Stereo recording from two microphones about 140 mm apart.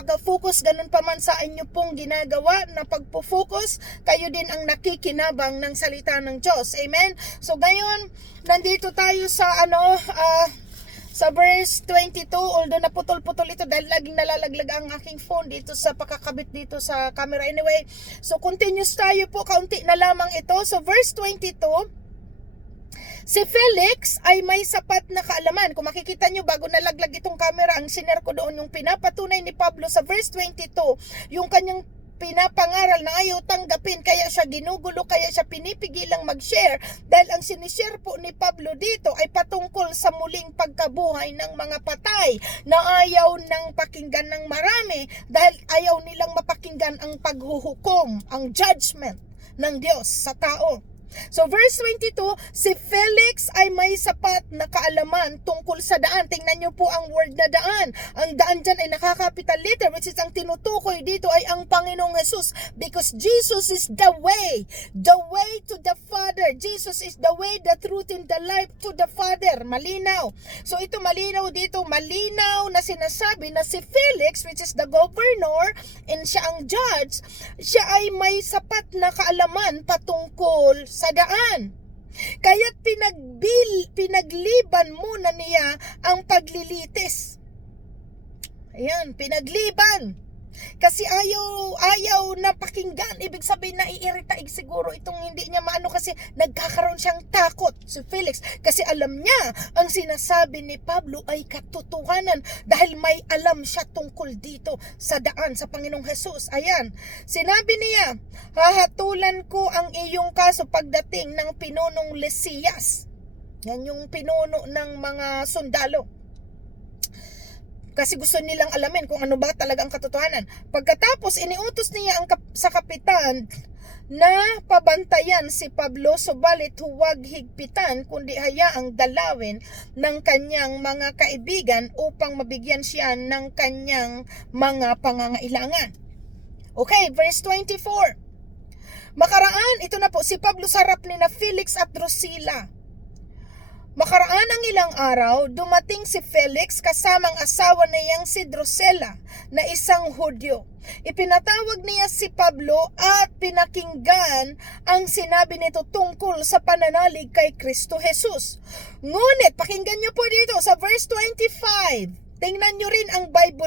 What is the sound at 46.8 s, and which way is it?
Speech, 20° right (ahead or behind).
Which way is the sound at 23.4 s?
20° right (ahead or behind).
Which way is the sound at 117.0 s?
20° right (ahead or behind).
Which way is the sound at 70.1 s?
25° right (ahead or behind).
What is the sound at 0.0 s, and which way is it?
Speech, 15° right (ahead or behind).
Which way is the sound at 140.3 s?
20° right (ahead or behind).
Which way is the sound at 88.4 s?
20° right (ahead or behind).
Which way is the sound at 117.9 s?
20° right (ahead or behind).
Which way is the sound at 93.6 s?
25° right (ahead or behind).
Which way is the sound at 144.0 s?
20° right (ahead or behind).